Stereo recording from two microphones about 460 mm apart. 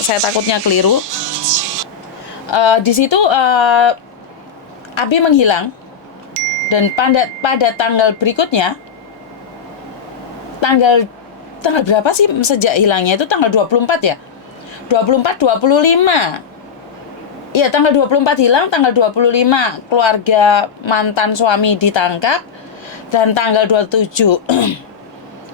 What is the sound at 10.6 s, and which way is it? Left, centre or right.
Speech, left.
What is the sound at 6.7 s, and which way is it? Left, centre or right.
Speech, left.